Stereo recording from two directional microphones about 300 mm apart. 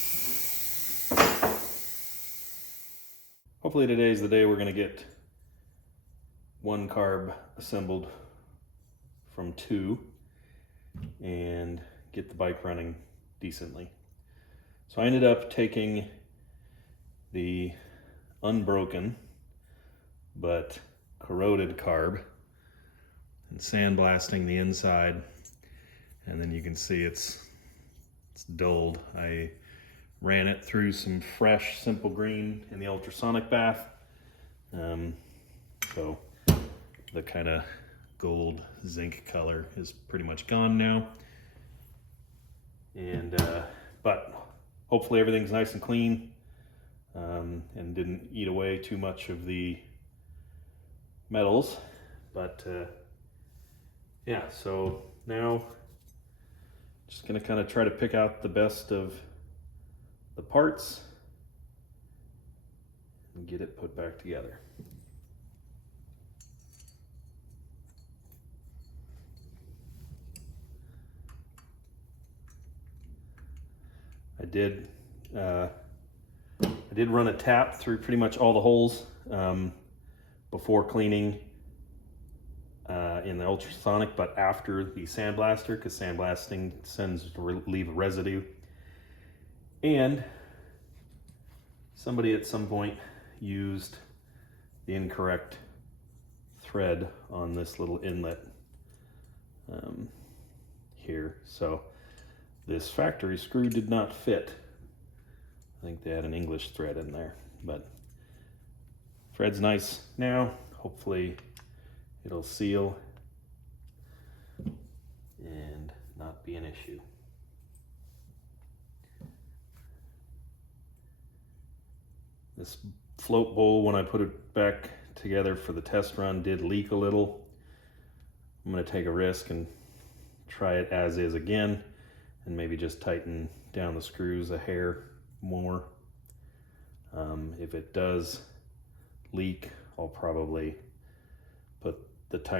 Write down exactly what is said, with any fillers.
Hopefully today is the day we're going to get one carb assembled from two and get the bike running decently. So I ended up taking the unbroken but corroded carb and sandblasting the inside, and then you can see it's it's dulled. I ran it through some fresh Simple Green in the ultrasonic bath, um, so the kind of gold zinc color is pretty much gone now. And uh, but hopefully everything's nice and clean, um, and didn't eat away too much of the metals. But uh, yeah, so now just gonna kind of try to pick out the best of the parts and get it put back together. I did uh, I did run a tap through pretty much all the holes um, before cleaning uh, in the ultrasonic, but after the sandblaster, because sandblasting sends to leave a residue. And somebody at some point used the incorrect thread on this little inlet um, here, so this factory screw did not fit. I think they had an English thread in there, but thread's nice now. Hopefully it'll seal and not be an issue. This float bowl, when I put it back together for the test run, did leak a little. I'm gonna take a risk and try it as is again, and maybe just tighten down the screws a hair more. Um, if it does leak, I'll probably put the tire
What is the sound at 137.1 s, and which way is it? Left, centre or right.
Speech, left.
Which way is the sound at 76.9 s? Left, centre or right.
Centre.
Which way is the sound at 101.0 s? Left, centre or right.
Left.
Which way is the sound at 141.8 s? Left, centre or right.
Left.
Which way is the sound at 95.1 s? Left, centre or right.
Left.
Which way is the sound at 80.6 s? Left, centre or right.
Left.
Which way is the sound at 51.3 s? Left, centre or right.
Left.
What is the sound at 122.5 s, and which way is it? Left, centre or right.
Dog, left.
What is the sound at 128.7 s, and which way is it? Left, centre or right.
Speech, left.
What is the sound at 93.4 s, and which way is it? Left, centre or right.
Speech, centre.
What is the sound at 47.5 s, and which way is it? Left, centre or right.
Speech, left.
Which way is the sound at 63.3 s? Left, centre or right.
Left.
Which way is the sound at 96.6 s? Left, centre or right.
Left.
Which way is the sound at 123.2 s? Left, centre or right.
Left.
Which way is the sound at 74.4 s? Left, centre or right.
Left.